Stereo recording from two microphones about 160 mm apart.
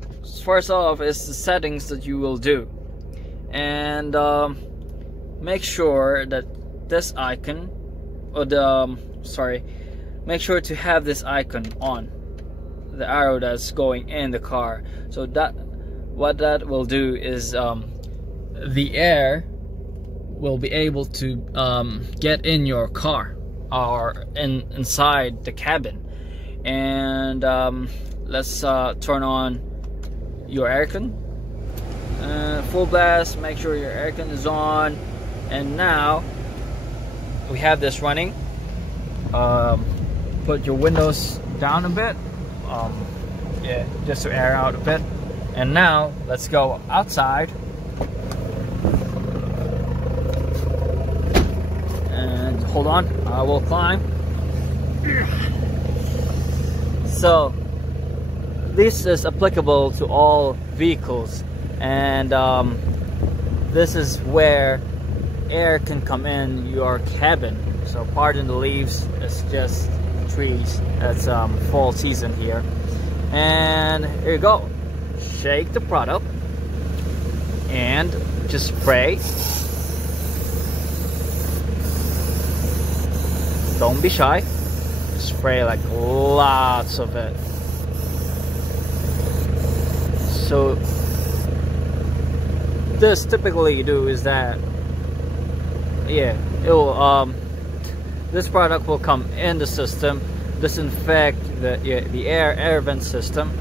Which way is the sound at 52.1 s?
25° left (ahead or behind).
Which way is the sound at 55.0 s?
50° left (ahead or behind).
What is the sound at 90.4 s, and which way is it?
Speech, centre (ahead or behind).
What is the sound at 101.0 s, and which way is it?
Speech, 10° left (ahead or behind).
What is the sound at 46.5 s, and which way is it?
Speech, 15° left (ahead or behind).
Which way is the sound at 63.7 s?
20° left (ahead or behind).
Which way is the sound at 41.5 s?
20° left (ahead or behind).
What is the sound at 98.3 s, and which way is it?
Speech, 15° left (ahead or behind).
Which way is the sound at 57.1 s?
30° left (ahead or behind).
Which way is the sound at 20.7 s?
Centre (ahead or behind).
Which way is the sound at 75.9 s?
5° left (ahead or behind).